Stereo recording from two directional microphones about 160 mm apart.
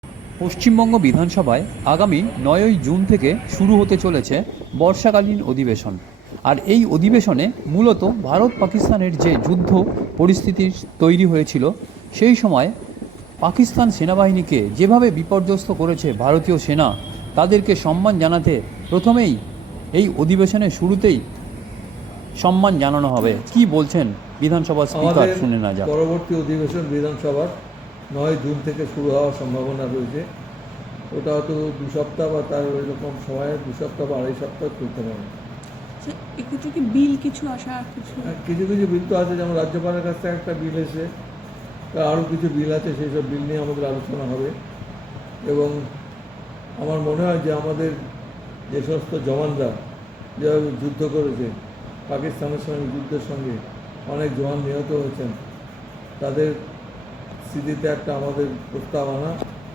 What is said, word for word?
পশ্চিমবঙ্গ বিধানসভায় আগামী নয়ই জুন থেকে শুরু হতে চলেছে বর্ষাকালীন অধিবেশন। আর এই অধিবেশনে মূলত ভারত পাকিস্তানের যে যুদ্ধ পরিস্থিতি তৈরি হয়েছিল, সেই সময় পাকিস্তান সেনাবাহিনীকে যেভাবে বিপর্যস্ত করেছে ভারতীয় সেনা, তাদেরকে সম্মান জানাতে প্রথমেই এই অধিবেশনের শুরুতেই সম্মান জানানো হবে। কি বলছেন বিধানসভা স্পিকার, শুনে না যা। পরবর্তী অধিবেশন বিধানসভার নয় জুন থেকে শুরু হওয়ার সম্ভাবনা রয়েছে। ওটা হয়তো দু সপ্তাহ বা তার এরকম সময় দু সপ্তাহ বা আড়াই সপ্তাহ চলতে পারে। এক্ষেত্রে কি বিল কিছু আসা কিছু কিছু কিছু বিল তো আছে, যেমন রাজ্যপালের কাছ থেকে একটা বিল এসে, আরও কিছু বিল আছে, সেই সব বিল নিয়ে আমাদের আলোচনা হবে। এবং আমার মনে হয় যে আমাদের যে সমস্ত জওয়ানরা যেভাবে যুদ্ধ করেছে পাকিস্তানের সঙ্গে, যুদ্ধের সঙ্গে অনেক জওয়ান নিহত হয়েছেন, তাদের স্মৃতিতে একটা আমাদের প্রস্তাব আনা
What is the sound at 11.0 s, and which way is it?
Speech, 40° right (ahead or behind).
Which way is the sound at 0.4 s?
40° right (ahead or behind).